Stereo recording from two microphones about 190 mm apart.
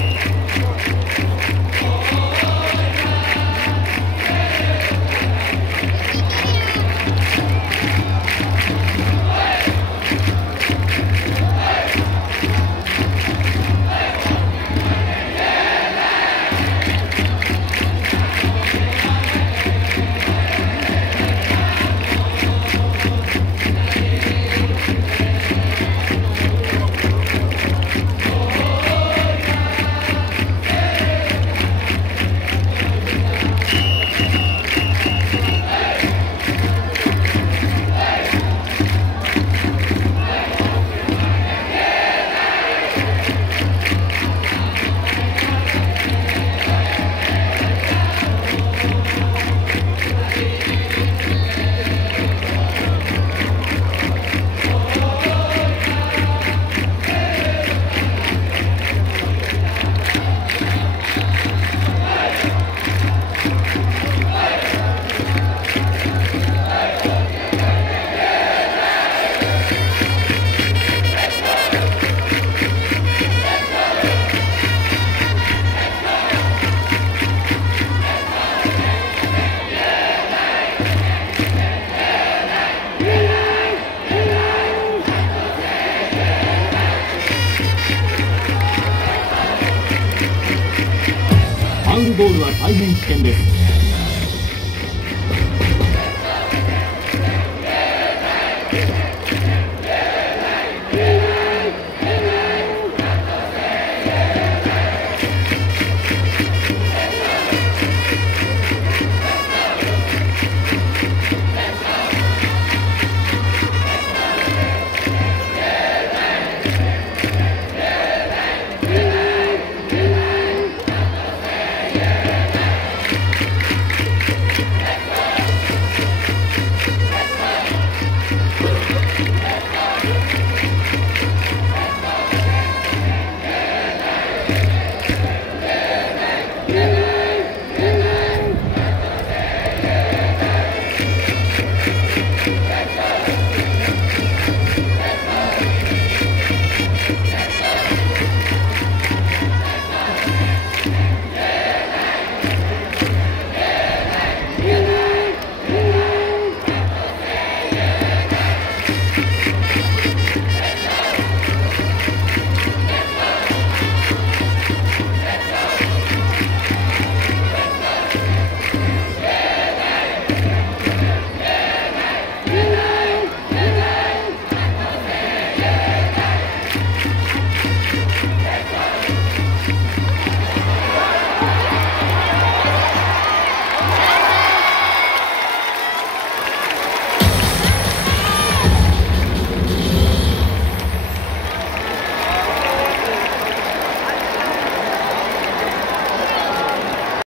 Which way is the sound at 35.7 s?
55° left (ahead or behind).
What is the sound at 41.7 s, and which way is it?
Crowd, 55° left (ahead or behind).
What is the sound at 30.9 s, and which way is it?
Music, 55° left (ahead or behind).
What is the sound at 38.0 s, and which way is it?
Crowd, 55° left (ahead or behind).